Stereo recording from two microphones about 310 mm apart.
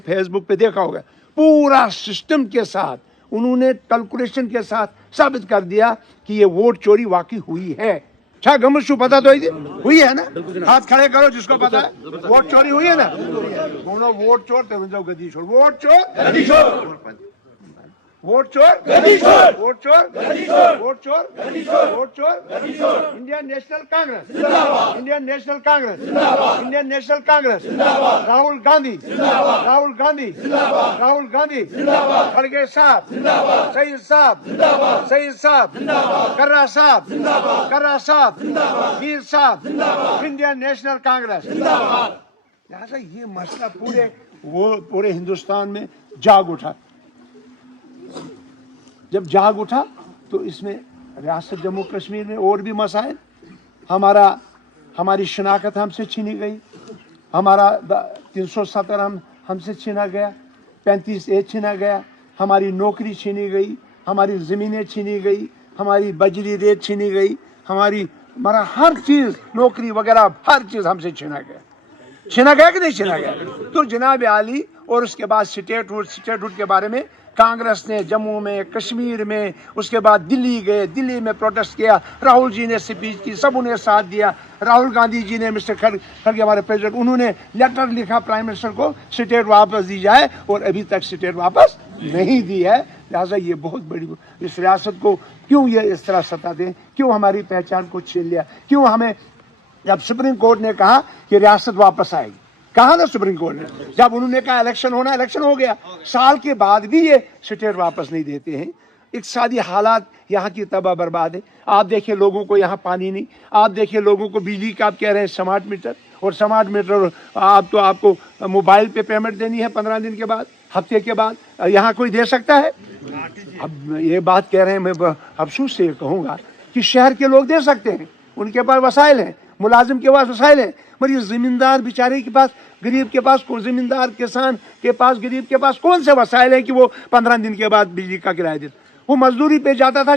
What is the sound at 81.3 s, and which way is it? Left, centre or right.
A man's voice, centre.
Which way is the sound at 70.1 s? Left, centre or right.
Centre.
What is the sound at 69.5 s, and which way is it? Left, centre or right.
Speech, centre.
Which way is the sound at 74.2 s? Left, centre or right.
Centre.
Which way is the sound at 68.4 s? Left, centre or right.
Centre.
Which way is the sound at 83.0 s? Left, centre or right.
Centre.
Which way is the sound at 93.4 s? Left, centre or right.
Centre.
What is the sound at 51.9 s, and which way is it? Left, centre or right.
Speech, centre.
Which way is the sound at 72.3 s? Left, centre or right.
Centre.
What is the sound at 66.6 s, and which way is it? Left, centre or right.
A man's voice, centre.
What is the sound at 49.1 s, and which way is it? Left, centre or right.
Speech, centre.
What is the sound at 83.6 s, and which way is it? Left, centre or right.
A man's voice, centre.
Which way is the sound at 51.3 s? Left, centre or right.
Centre.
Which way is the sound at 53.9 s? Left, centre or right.
Centre.